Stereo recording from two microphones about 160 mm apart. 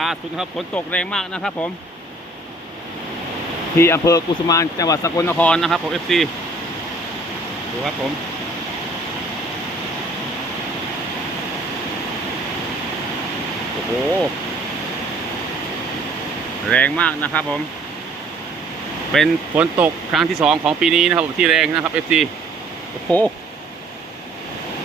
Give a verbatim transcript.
ล่าสุดครับฝนตกแรงมากนะครับผมที่อำเภอกุสุมานจังหวัดสกลนครนะครับผม เอฟ ซี ดูครับผมโอ้โหแรงมากนะครับผมเป็นฝนตกครั้งที่สองของปีนี้นะครับผมที่แรงนะครับ เอฟ ซี โอ้โห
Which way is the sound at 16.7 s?
10° left (ahead or behind).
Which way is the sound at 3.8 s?
15° left (ahead or behind).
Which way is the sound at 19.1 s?
Centre (ahead or behind).